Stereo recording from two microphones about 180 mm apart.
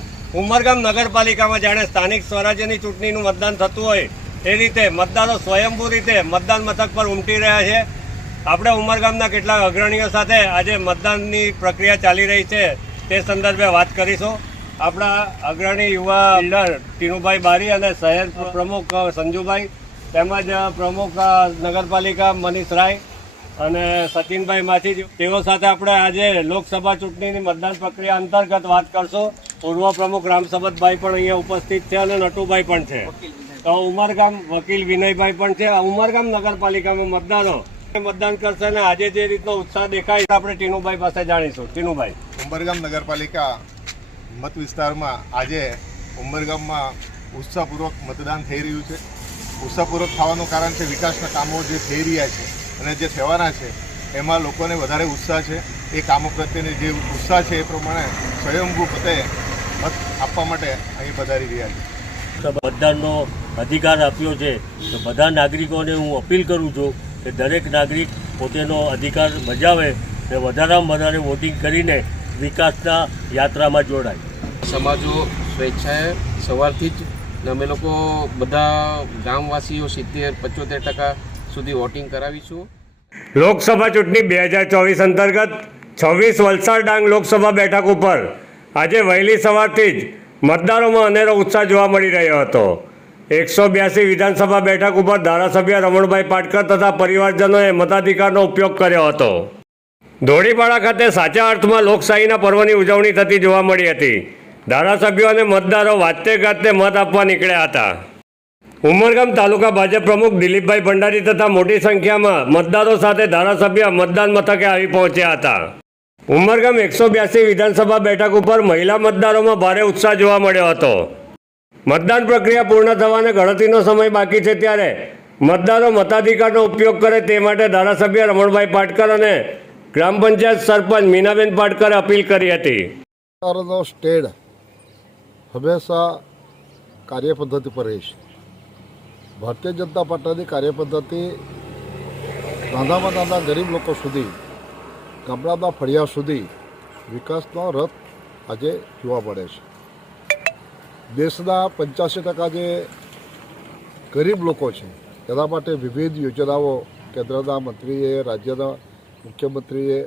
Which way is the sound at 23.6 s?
25° right (ahead or behind).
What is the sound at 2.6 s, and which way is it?
Speech, 25° left (ahead or behind).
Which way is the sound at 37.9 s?
35° right (ahead or behind).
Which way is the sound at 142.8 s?
Centre (ahead or behind).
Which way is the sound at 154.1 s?
5° left (ahead or behind).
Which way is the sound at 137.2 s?
Centre (ahead or behind).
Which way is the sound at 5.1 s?
20° left (ahead or behind).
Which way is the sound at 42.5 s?
Centre (ahead or behind).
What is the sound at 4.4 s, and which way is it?
Speech, centre (ahead or behind).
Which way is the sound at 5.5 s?
Centre (ahead or behind).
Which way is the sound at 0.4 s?
Centre (ahead or behind).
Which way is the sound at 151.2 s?
5° left (ahead or behind).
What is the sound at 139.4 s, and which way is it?
A man's voice, 5° left (ahead or behind).